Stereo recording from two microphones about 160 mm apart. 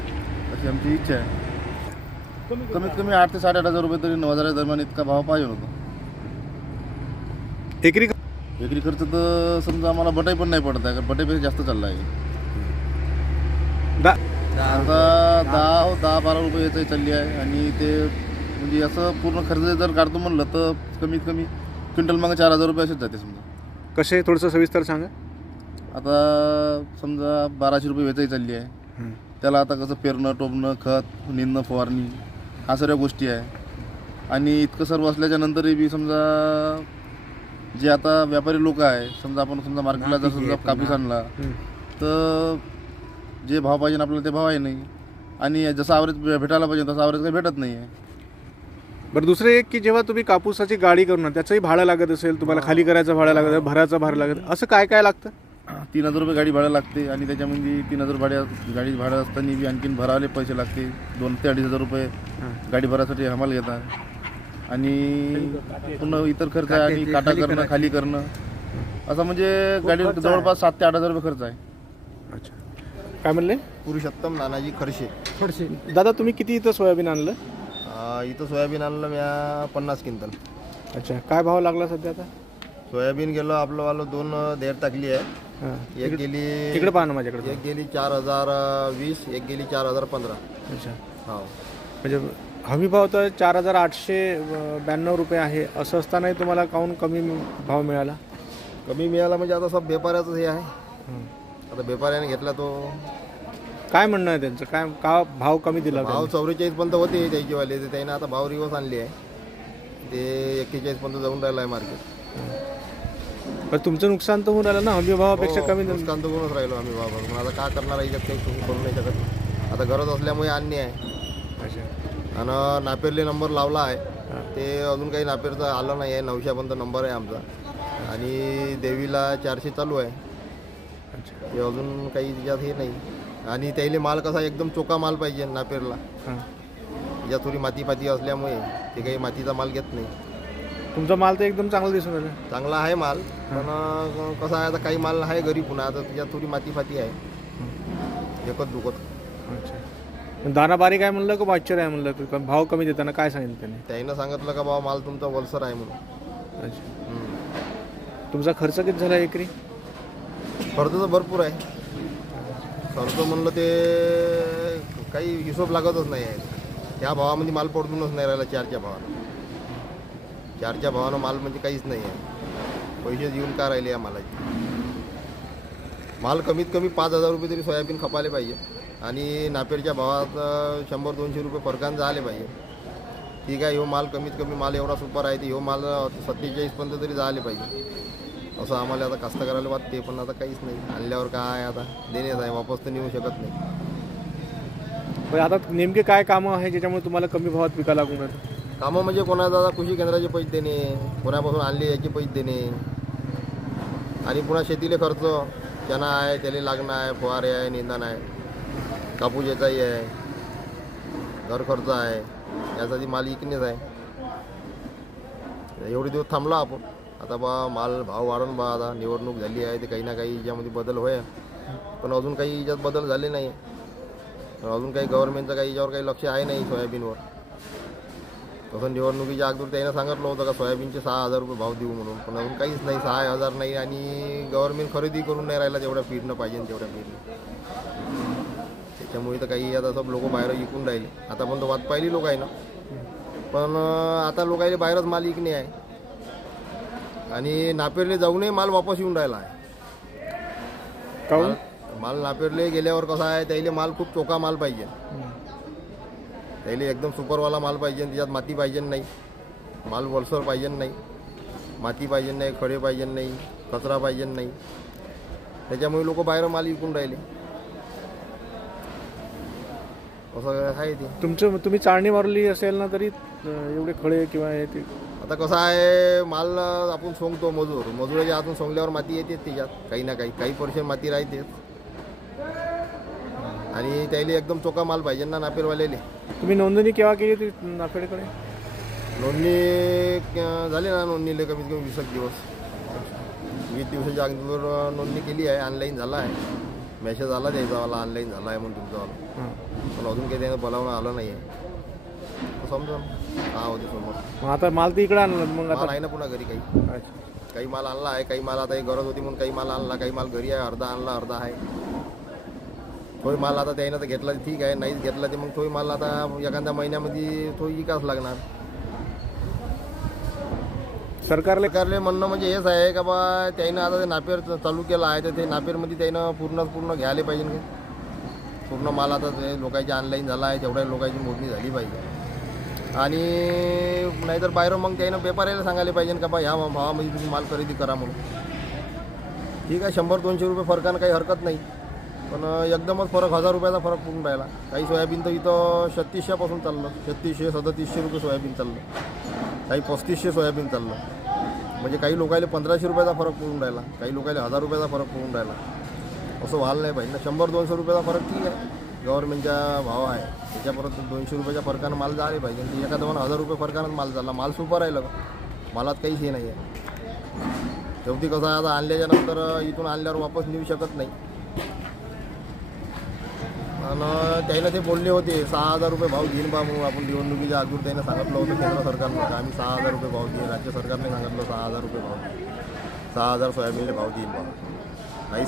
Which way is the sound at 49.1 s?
Centre (ahead or behind).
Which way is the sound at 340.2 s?
10° right (ahead or behind).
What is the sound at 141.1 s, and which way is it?
Speech, 5° left (ahead or behind).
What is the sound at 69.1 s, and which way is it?
Speech, 10° right (ahead or behind).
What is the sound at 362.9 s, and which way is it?
Speech, 10° right (ahead or behind).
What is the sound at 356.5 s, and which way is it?
A man's voice, 15° right (ahead or behind).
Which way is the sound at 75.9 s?
5° right (ahead or behind).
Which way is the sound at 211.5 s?
5° right (ahead or behind).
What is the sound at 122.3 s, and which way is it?
A man's voice, 5° right (ahead or behind).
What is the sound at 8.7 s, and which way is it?
Speech, 10° right (ahead or behind).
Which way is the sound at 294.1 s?
10° right (ahead or behind).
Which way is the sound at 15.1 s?
10° right (ahead or behind).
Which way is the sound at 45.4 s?
10° right (ahead or behind).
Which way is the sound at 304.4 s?
10° right (ahead or behind).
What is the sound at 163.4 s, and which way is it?
Music, centre (ahead or behind).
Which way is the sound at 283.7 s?
10° right (ahead or behind).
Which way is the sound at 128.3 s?
5° right (ahead or behind).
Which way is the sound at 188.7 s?
5° right (ahead or behind).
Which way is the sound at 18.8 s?
15° right (ahead or behind).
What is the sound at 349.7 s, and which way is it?
A man's voice, 15° right (ahead or behind).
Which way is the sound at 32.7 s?
10° right (ahead or behind).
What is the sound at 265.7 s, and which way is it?
Speech, 10° right (ahead or behind).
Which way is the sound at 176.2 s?
5° right (ahead or behind).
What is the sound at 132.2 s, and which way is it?
Speech, 5° right (ahead or behind).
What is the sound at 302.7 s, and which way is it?
A man's voice, 10° right (ahead or behind).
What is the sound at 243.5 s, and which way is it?
Speech, 10° right (ahead or behind).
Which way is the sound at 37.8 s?
10° right (ahead or behind).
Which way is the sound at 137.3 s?
5° right (ahead or behind).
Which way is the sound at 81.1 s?
5° right (ahead or behind).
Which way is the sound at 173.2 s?
5° right (ahead or behind).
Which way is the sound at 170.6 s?
5° right (ahead or behind).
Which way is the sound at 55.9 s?
10° right (ahead or behind).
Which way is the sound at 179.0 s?
5° right (ahead or behind).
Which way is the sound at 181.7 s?
5° right (ahead or behind).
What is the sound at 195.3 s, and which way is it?
A man's voice, 10° right (ahead or behind).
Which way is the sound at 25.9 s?
10° right (ahead or behind).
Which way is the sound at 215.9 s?
5° right (ahead or behind).